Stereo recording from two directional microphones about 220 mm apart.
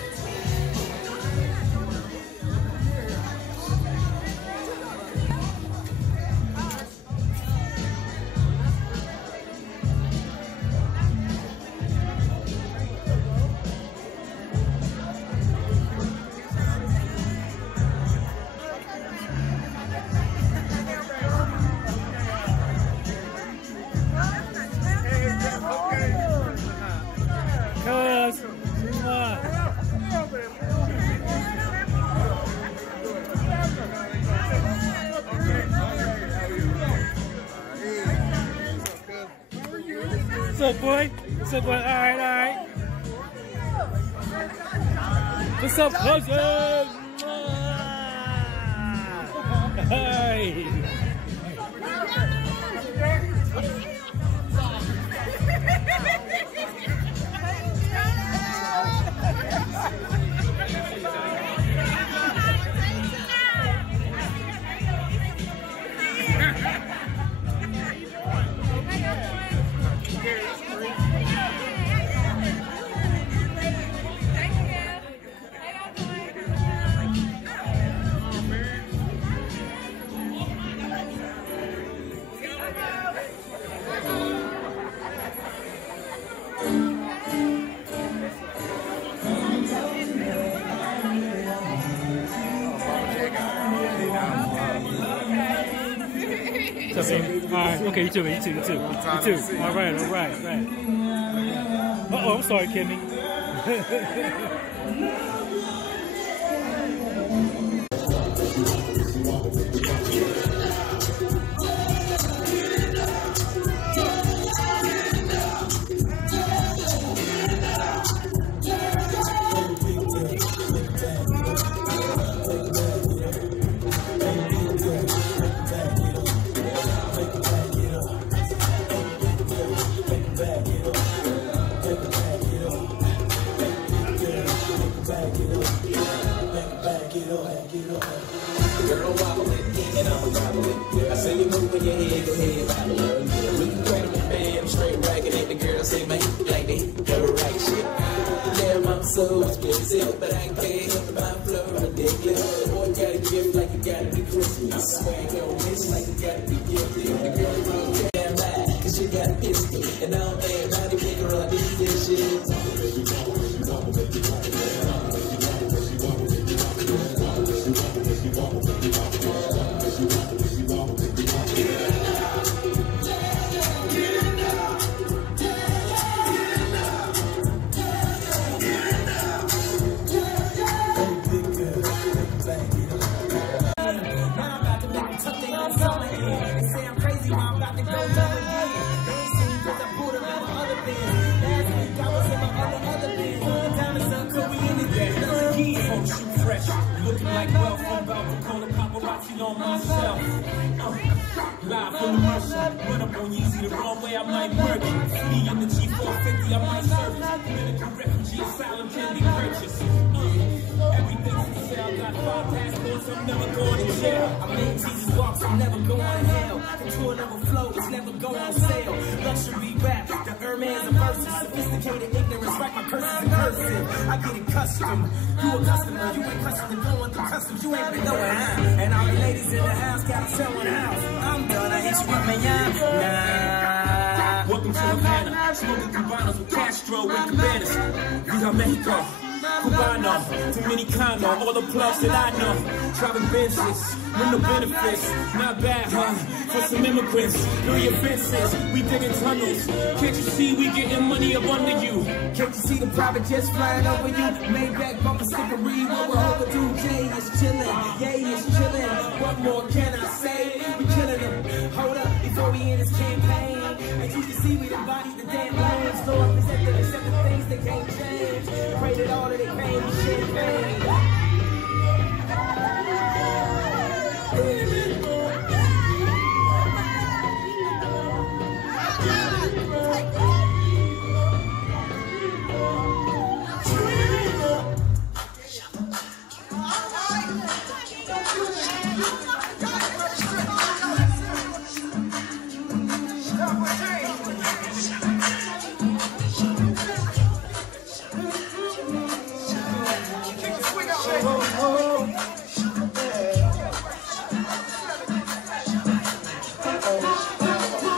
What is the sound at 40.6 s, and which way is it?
Music, 20° right (ahead or behind).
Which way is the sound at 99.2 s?
10° right (ahead or behind).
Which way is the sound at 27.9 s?
30° right (ahead or behind).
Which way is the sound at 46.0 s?
35° right (ahead or behind).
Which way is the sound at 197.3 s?
10° right (ahead or behind).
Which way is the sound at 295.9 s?
20° right (ahead or behind).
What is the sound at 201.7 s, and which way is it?
Music, 15° right (ahead or behind).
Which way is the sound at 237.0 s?
50° right (ahead or behind).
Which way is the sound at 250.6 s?
20° right (ahead or behind).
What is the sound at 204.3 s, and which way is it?
Music, 5° left (ahead or behind).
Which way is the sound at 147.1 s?
15° right (ahead or behind).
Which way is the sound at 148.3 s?
Centre (ahead or behind).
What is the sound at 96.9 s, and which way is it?
Speech, 20° right (ahead or behind).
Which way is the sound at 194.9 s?
10° right (ahead or behind).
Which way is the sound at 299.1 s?
15° right (ahead or behind).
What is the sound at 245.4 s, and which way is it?
Music, 35° right (ahead or behind).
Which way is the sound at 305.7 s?
10° right (ahead or behind).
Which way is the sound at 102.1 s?
15° right (ahead or behind).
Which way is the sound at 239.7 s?
45° right (ahead or behind).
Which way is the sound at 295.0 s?
10° right (ahead or behind).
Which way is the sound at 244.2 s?
50° right (ahead or behind).